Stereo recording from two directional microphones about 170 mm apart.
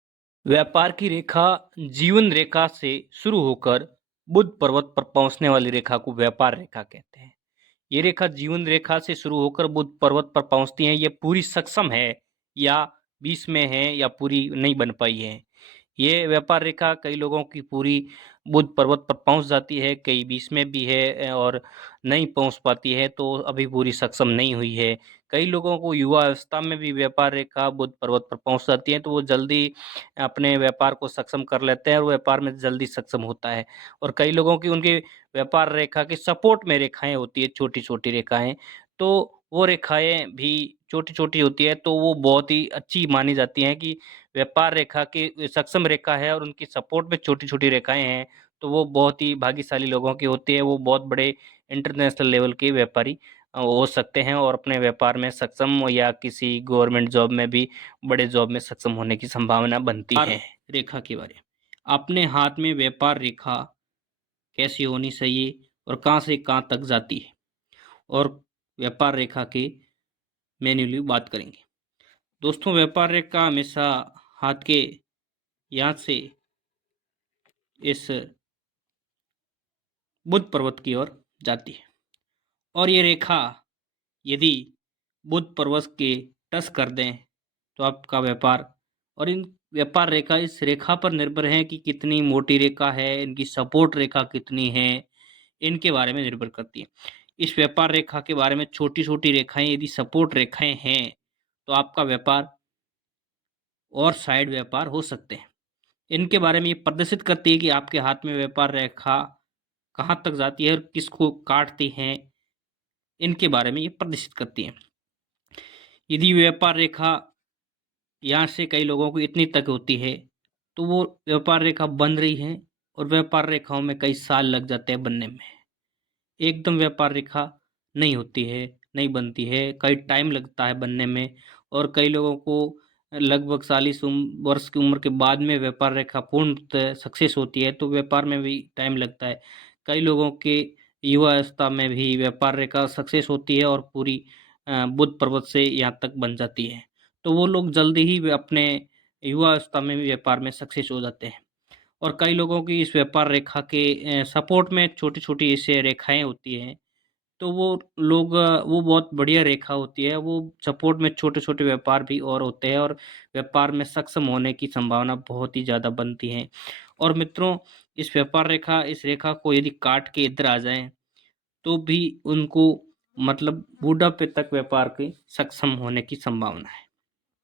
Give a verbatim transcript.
व्यापार की रेखा जीवन रेखा से शुरू होकर बुद्ध पर्वत पर पहुंचने वाली रेखा को व्यापार रेखा कहते हैं। ये रेखा जीवन रेखा से शुरू होकर बुद्ध पर्वत पर पहुंचती है। ये पूरी सक्षम है या बीच में है या पूरी नहीं बन पाई है। ये व्यापार रेखा कई लोगों की पूरी बुद्ध पर्वत पर पहुंच जाती है, कई बीच में भी है और नहीं पहुंच पाती है, तो अभी पूरी सक्षम नहीं हुई है। कई लोगों को युवा अवस्था में भी व्यापार रेखा बुद्ध पर्वत पर पहुंच जाती है, तो वो जल्दी अपने व्यापार को सक्षम कर लेते हैं और व्यापार में जल्दी सक्षम होता है। और कई लोगों की उनकी व्यापार रेखा के सपोर्ट में रेखाएं होती है, छोटी छोटी रेखाएं, तो वो रेखाएं भी छोटी छोटी होती है, तो वो बहुत ही अच्छी मानी जाती हैं कि व्यापार रेखा की सक्षम रेखा है और उनकी सपोर्ट में छोटी छोटी रेखाएं हैं, तो वो बहुत ही भाग्यशाली लोगों की होती है। वो बहुत बड़े इंटरनेशनल लेवल के व्यापारी हो सकते हैं और अपने व्यापार में सक्षम या किसी गवर्नमेंट जॉब में भी बड़े जॉब में सक्षम होने की संभावना बनती है। रेखा के बारे में अपने हाथ में व्यापार रेखा कैसी होनी चाहिए और कहाँ से कहाँ तक जाती है, और व्यापार रेखा के मैन्युअली बात करेंगे। दोस्तों, व्यापार रेखा हमेशा हाथ के यहाँ से इस बुद्ध पर्वत की ओर जाती है और ये रेखा यदि बुद्ध पर्वत के टच कर दें तो आपका व्यापार, और इन व्यापार रेखा इस रेखा पर निर्भर है कि कितनी मोटी रेखा है, इनकी सपोर्ट रेखा कितनी है, इनके बारे में निर्भर करती है। इस व्यापार रेखा के बारे में छोटी छोटी रेखाएं यदि सपोर्ट रेखाएं हैं तो आपका व्यापार और साइड व्यापार हो सकते हैं। इनके बारे में ये प्रदर्शित करती है कि आपके हाथ में व्यापार रेखा कहाँ तक जाती है और किसको काटती हैं, इनके बारे में ये प्रदर्शित करती है। यदि व्यापार रेखा यहाँ से कई लोगों को इतनी तक होती है तो वो व्यापार रेखा बन रही है, और व्यापार रेखाओं में कई साल लग जाते हैं बनने में। एकदम व्यापार रेखा नहीं होती है, नहीं बनती है, कई टाइम लगता है बनने में, और कई लोगों को लगभग चालीस वर्ष की उम्र के बाद में व्यापार रेखा पूर्ण सक्सेस होती है, तो व्यापार में भी टाइम लगता है। कई लोगों के युवा अवस्था में भी व्यापार रेखा सक्सेस होती है और पूरी बुद्ध पर्वत से यहाँ तक बन जाती है, तो वो लोग जल्दी ही अपने युवा अवस्था में भी व्यापार में सक्सेस हो जाते हैं। और कई लोगों की इस व्यापार रेखा के सपोर्ट में छोटी छोटी ऐसे रेखाएं होती हैं, तो वो लोग वो बहुत बढ़िया रेखा होती है। वो सपोर्ट में छोटे छोटे व्यापार भी और होते हैं और व्यापार में सक्षम होने की संभावना बहुत ही ज़्यादा बनती है। और मित्रों, इस व्यापार रेखा इस रेखा को यदि काट के इधर आ जाएं तो भी उनको मतलब बुढ़ापे तक व्यापार के सक्षम होने की संभावना है।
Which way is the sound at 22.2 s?
20° right (ahead or behind).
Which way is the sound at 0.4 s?
20° right (ahead or behind).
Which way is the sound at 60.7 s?
30° right (ahead or behind).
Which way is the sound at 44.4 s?
20° right (ahead or behind).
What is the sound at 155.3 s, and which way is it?
Speech, 25° right (ahead or behind).